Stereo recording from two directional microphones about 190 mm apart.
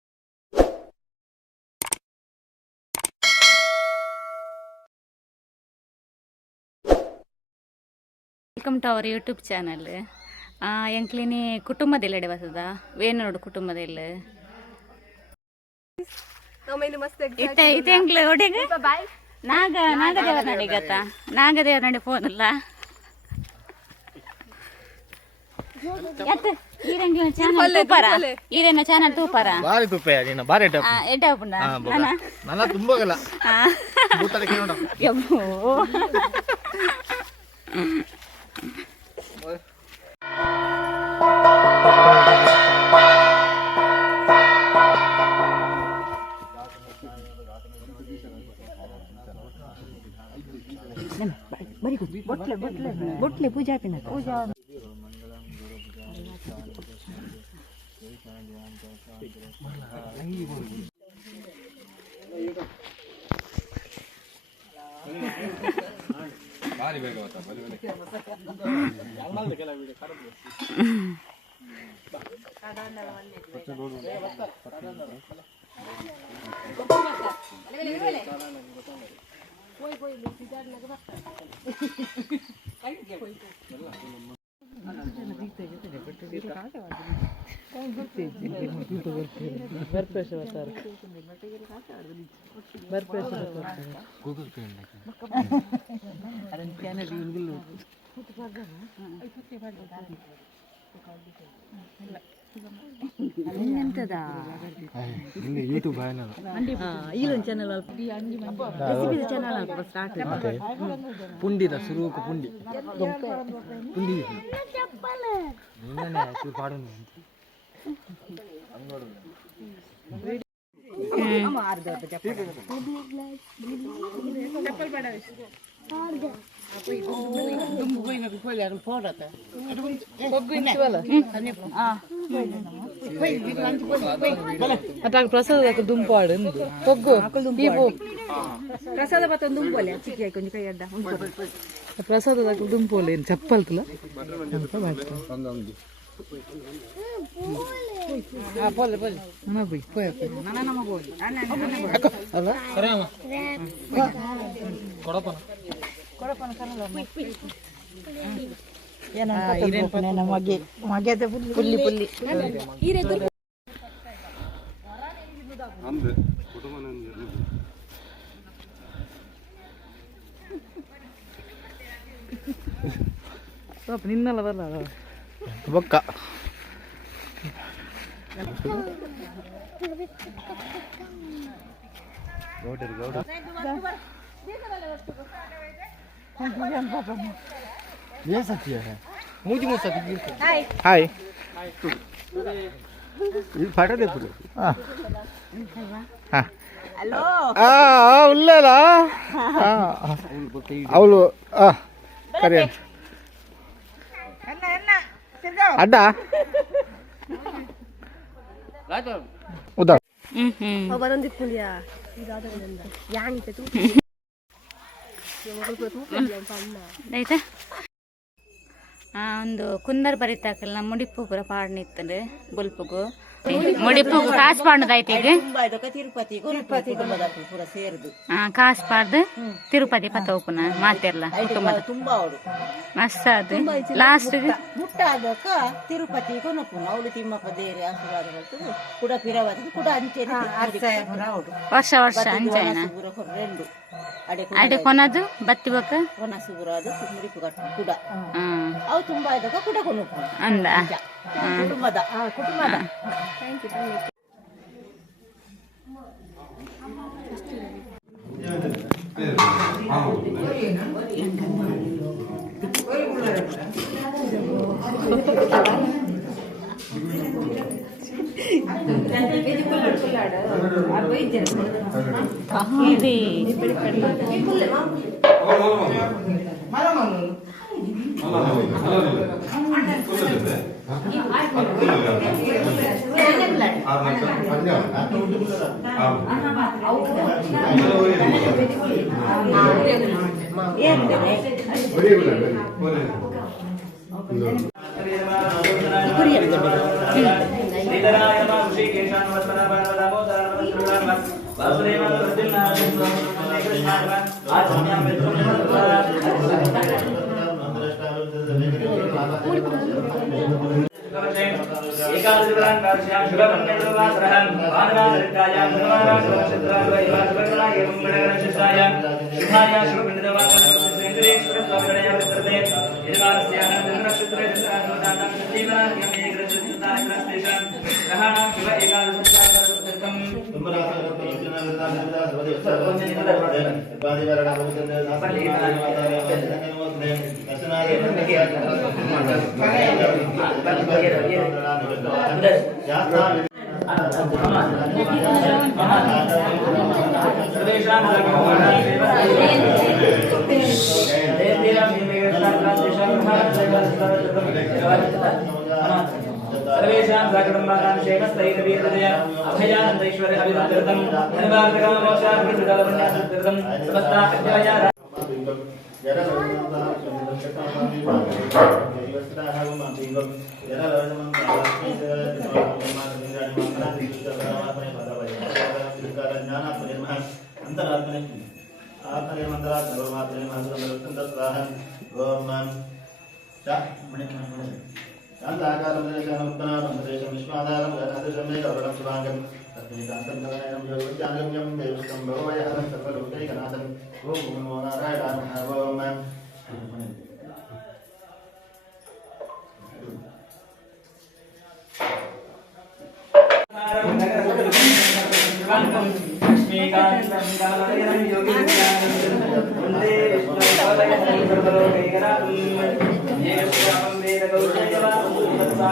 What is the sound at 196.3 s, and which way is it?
Speech, 15° right (ahead or behind).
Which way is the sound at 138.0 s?
5° right (ahead or behind).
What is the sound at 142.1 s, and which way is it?
Speech, 60° right (ahead or behind).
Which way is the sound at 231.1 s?
10° right (ahead or behind).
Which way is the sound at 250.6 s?
10° right (ahead or behind).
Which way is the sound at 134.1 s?
60° right (ahead or behind).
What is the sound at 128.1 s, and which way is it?
Speech, 50° right (ahead or behind).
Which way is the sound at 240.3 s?
5° left (ahead or behind).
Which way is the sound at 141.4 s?
5° right (ahead or behind).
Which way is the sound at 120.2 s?
Centre (ahead or behind).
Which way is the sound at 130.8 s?
60° right (ahead or behind).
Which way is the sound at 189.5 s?
Centre (ahead or behind).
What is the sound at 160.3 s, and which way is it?
Speech, 5° right (ahead or behind).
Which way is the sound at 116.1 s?
Centre (ahead or behind).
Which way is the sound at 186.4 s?
10° right (ahead or behind).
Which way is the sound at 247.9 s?
20° right (ahead or behind).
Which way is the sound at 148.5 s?
50° right (ahead or behind).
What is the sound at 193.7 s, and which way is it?
Speech, 10° right (ahead or behind).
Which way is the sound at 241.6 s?
15° right (ahead or behind).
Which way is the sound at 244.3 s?
15° right (ahead or behind).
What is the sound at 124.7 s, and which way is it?
Speech, 65° right (ahead or behind).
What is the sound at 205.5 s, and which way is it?
Speech, 10° right (ahead or behind).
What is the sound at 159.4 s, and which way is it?
Speech, 40° right (ahead or behind).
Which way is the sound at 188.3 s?
15° right (ahead or behind).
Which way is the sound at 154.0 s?
20° right (ahead or behind).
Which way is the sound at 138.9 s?
50° right (ahead or behind).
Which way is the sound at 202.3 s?
5° right (ahead or behind).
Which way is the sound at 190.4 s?
15° right (ahead or behind).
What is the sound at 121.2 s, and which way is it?
Dog, 20° right (ahead or behind).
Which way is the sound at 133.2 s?
50° right (ahead or behind).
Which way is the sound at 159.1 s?
60° right (ahead or behind).